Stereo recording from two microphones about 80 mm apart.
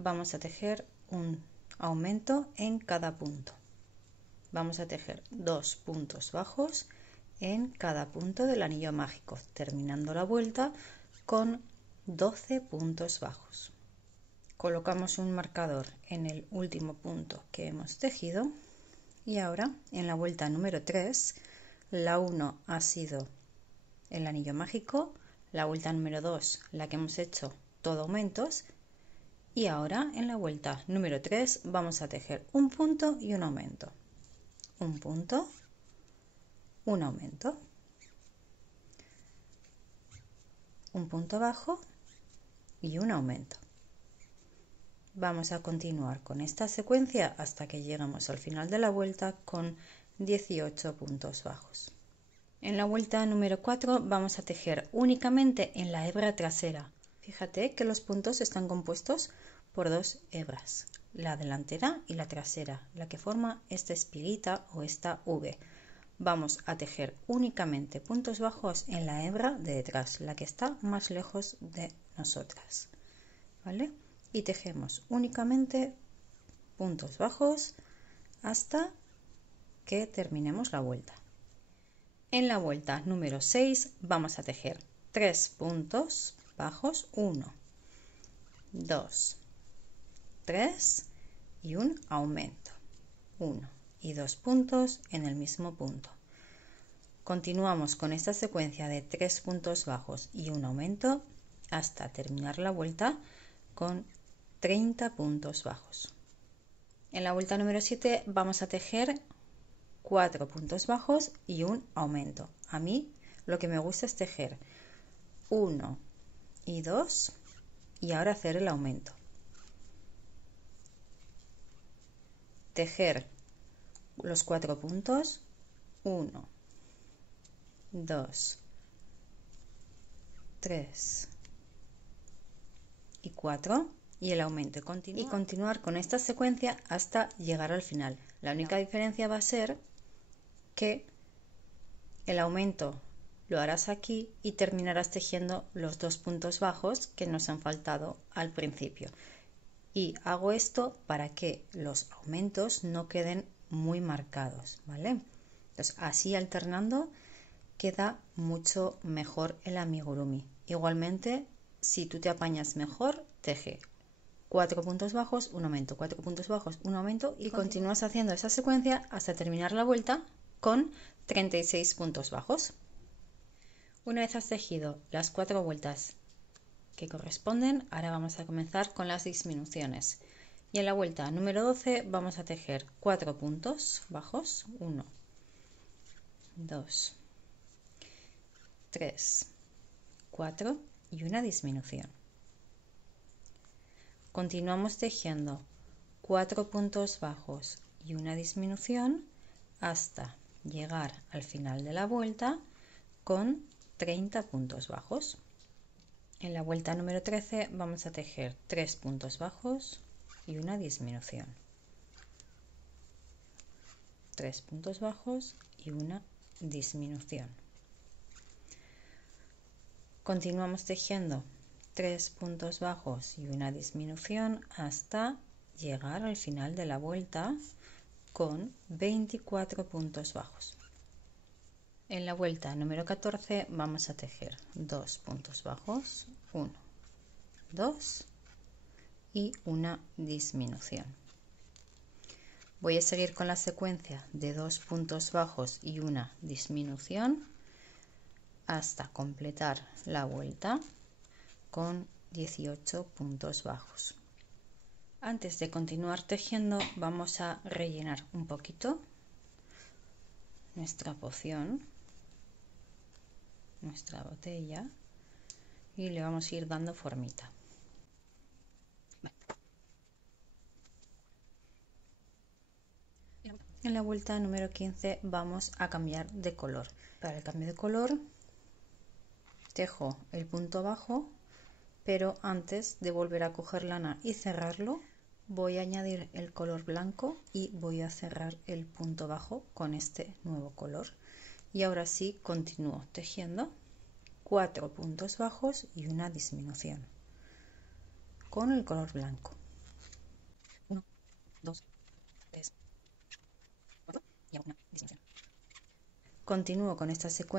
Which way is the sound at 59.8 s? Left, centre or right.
Right.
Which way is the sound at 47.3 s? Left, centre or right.
Right.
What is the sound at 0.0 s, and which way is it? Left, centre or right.
Speech, right.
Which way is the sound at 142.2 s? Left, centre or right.
Right.